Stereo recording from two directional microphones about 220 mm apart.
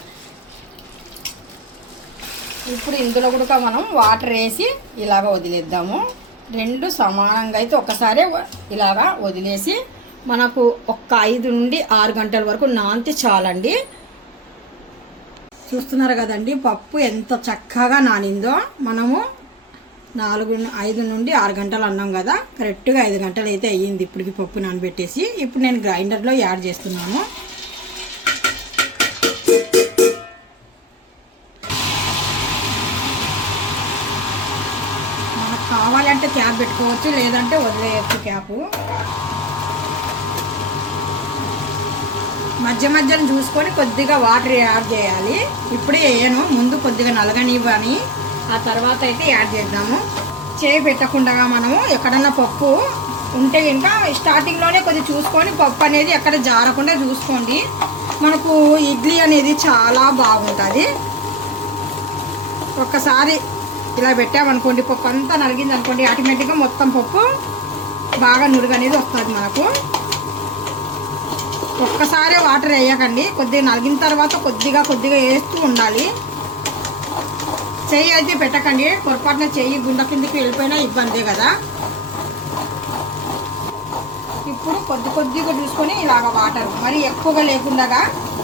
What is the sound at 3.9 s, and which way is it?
A woman's voice, 35° right (ahead or behind).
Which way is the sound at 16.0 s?
50° right (ahead or behind).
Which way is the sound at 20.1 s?
50° right (ahead or behind).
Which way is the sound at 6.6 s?
35° right (ahead or behind).